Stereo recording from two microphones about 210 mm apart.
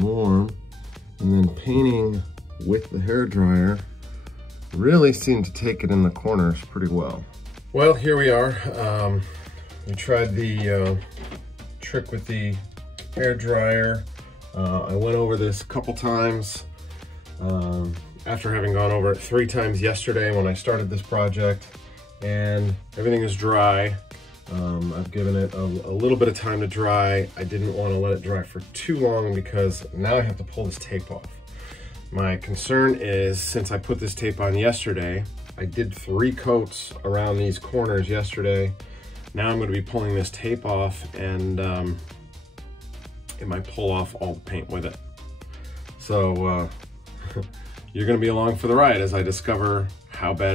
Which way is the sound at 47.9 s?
Centre (ahead or behind).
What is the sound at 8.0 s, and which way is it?
Speech, centre (ahead or behind).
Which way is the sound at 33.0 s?
5° right (ahead or behind).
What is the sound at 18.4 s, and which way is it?
Speech, centre (ahead or behind).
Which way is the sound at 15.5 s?
Centre (ahead or behind).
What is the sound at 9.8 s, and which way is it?
Speech, centre (ahead or behind).